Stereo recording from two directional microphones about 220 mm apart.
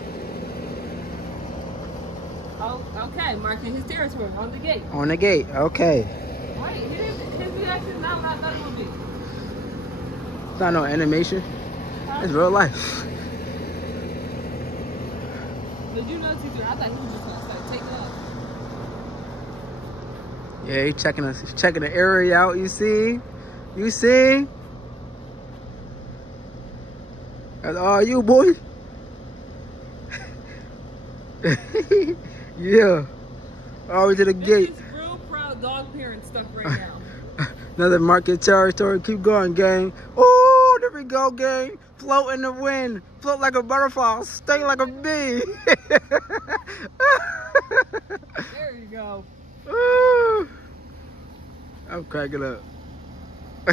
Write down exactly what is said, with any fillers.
Oh, okay, marking his territory on the gate. On the gate, okay. Wait, his, his reaction is not what I thought it would be. It's not no animation. Huh? It's real life. Did you know, teacher? I thought he was just gonna start taking off. Yeah, he's checking us, he's checking the area out. You see, you see. That's all you, boy. Yeah. All the way to the this gate. This is real proud dog parent stuff right now. Another market territory. Keep going, gang. Oh, there we go, gang. Float in the wind. Float like a butterfly. Stay like a bee. There you go. I'm cracking up.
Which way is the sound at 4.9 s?
5° left (ahead or behind).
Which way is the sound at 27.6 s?
10° left (ahead or behind).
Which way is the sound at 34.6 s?
35° right (ahead or behind).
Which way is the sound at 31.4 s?
10° left (ahead or behind).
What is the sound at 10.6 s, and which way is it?
Speech, 5° left (ahead or behind).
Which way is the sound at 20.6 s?
10° left (ahead or behind).